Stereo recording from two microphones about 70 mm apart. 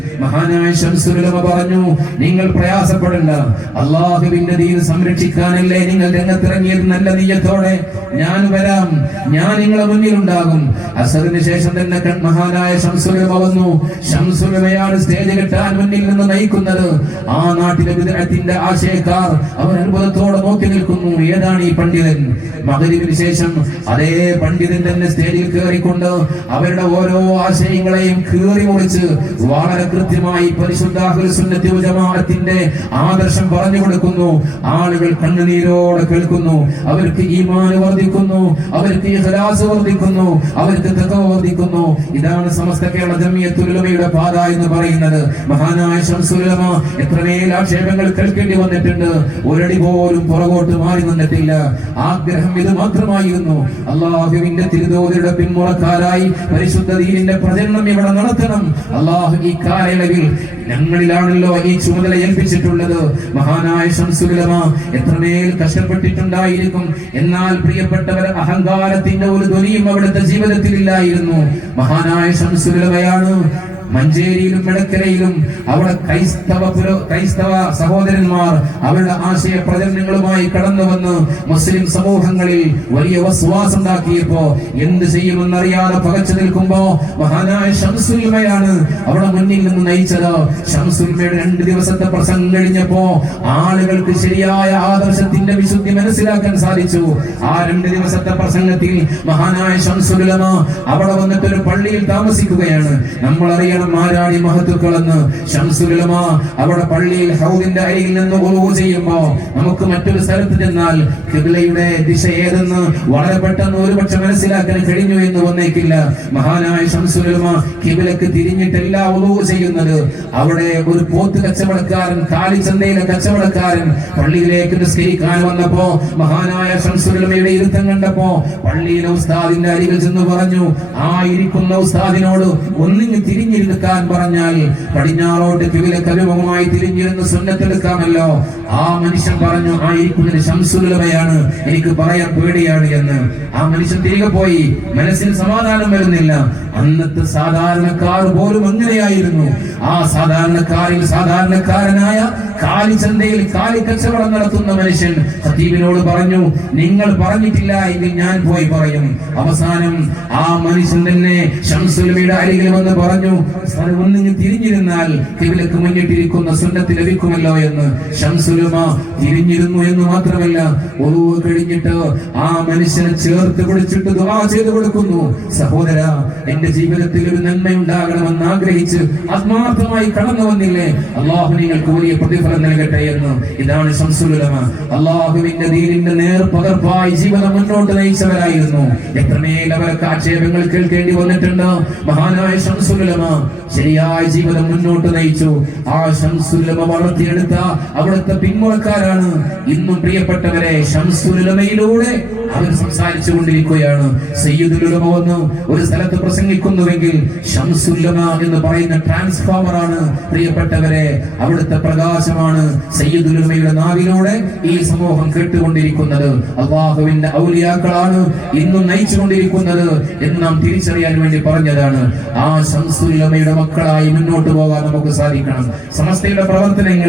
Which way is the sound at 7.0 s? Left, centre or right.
Right.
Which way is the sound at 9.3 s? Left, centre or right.
Right.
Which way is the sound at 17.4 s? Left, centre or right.
Right.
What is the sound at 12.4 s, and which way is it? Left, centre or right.
A man's voice, right.